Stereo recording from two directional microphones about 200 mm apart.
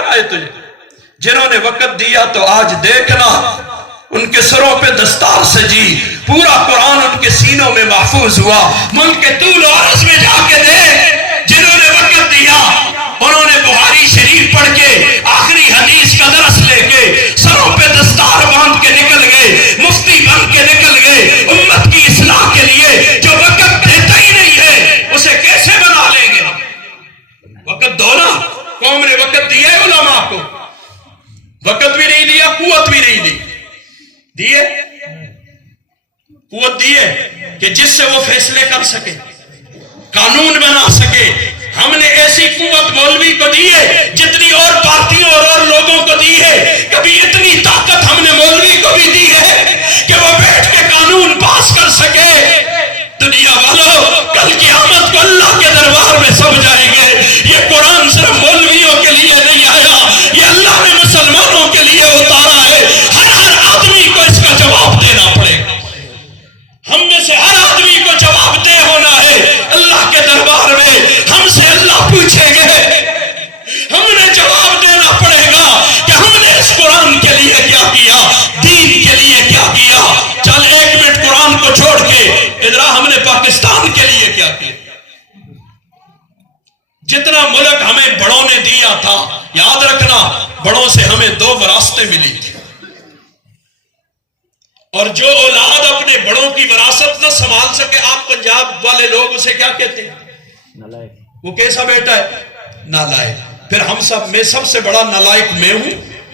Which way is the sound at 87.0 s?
35° right (ahead or behind).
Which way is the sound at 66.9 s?
35° right (ahead or behind).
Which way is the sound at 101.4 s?
40° right (ahead or behind).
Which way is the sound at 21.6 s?
45° right (ahead or behind).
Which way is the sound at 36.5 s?
40° right (ahead or behind).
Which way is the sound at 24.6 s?
45° right (ahead or behind).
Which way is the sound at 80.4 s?
35° right (ahead or behind).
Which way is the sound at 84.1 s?
35° right (ahead or behind).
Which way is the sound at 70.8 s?
35° right (ahead or behind).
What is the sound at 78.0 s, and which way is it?
Music, 40° right (ahead or behind).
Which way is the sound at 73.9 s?
35° right (ahead or behind).